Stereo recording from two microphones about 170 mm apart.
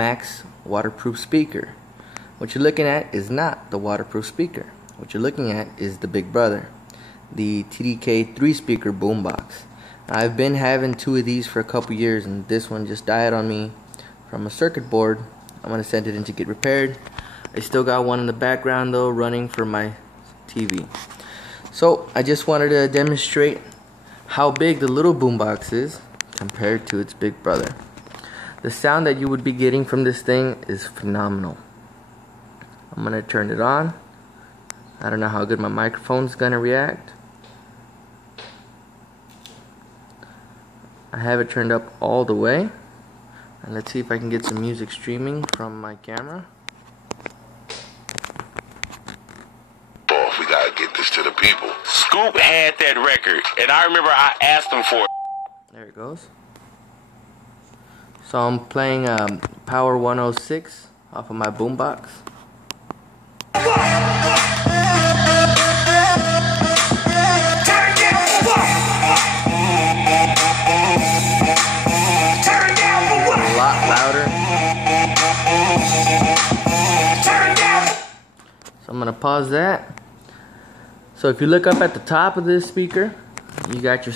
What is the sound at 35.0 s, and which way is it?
Speech, 25° left (ahead or behind).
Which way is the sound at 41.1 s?
25° left (ahead or behind).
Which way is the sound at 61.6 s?
Centre (ahead or behind).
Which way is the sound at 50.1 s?
65° left (ahead or behind).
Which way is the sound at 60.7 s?
Centre (ahead or behind).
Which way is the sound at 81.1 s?
25° left (ahead or behind).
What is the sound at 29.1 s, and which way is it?
Speech, 25° left (ahead or behind).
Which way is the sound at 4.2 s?
5° right (ahead or behind).